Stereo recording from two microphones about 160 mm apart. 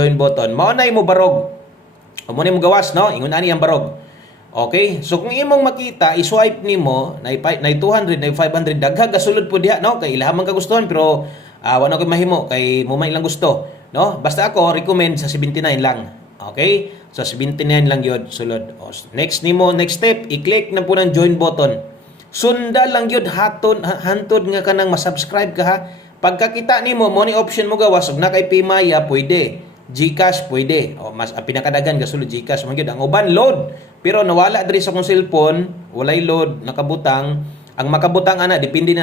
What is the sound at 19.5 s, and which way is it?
A man's voice, 30° left (ahead or behind).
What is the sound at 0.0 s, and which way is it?
Speech, 20° left (ahead or behind).